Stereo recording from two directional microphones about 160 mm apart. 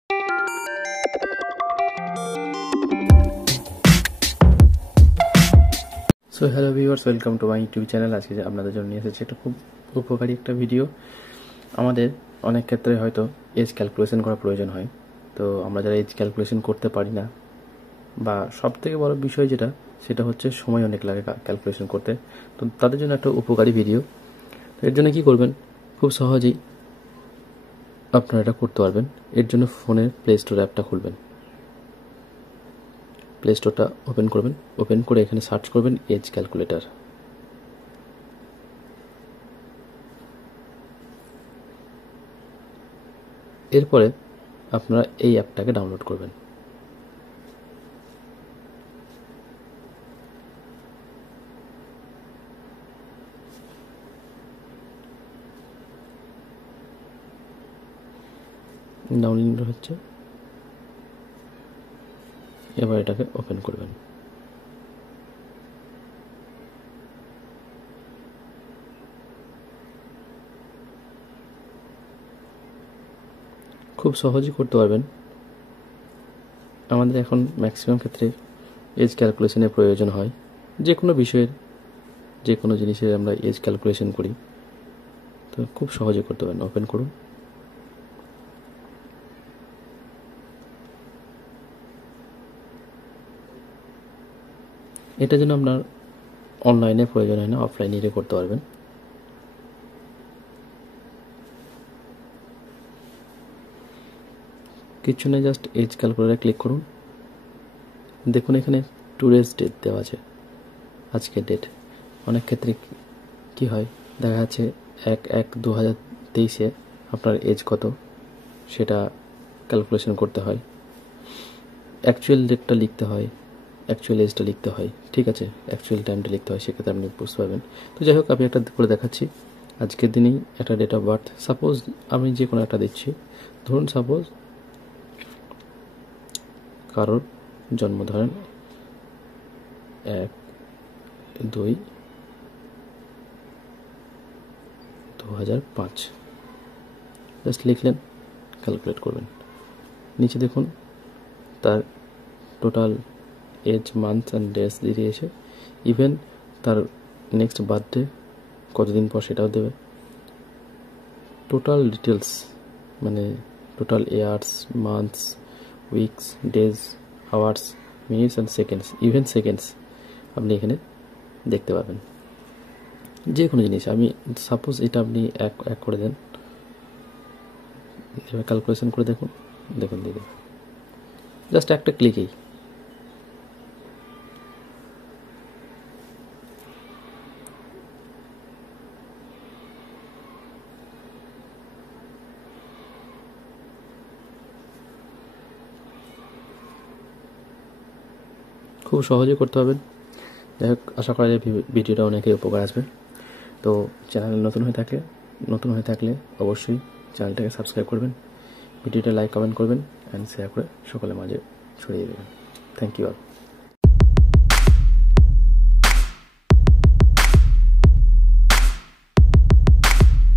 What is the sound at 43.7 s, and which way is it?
Speech, 35° left (ahead or behind).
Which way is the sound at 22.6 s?
15° left (ahead or behind).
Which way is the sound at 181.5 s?
35° left (ahead or behind).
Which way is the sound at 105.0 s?
35° left (ahead or behind).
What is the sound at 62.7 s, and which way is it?
Speech, 35° left (ahead or behind).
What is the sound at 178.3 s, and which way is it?
Speech, 35° left (ahead or behind).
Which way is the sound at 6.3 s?
25° left (ahead or behind).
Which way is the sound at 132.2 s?
35° left (ahead or behind).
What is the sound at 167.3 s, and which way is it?
Speech, 40° left (ahead or behind).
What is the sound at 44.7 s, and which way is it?
Speech, 35° left (ahead or behind).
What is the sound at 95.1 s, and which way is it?
Speech, 40° left (ahead or behind).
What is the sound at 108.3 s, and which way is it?
Speech, 30° left (ahead or behind).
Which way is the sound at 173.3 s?
35° left (ahead or behind).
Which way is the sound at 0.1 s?
Centre (ahead or behind).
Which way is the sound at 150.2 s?
30° left (ahead or behind).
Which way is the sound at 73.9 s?
40° left (ahead or behind).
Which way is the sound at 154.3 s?
35° left (ahead or behind).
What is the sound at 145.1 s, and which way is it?
Speech, 40° left (ahead or behind).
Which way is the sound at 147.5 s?
30° left (ahead or behind).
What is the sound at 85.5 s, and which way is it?
Speech, 40° left (ahead or behind).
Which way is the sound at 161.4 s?
30° left (ahead or behind).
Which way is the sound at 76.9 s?
35° left (ahead or behind).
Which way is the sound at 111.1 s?
30° left (ahead or behind).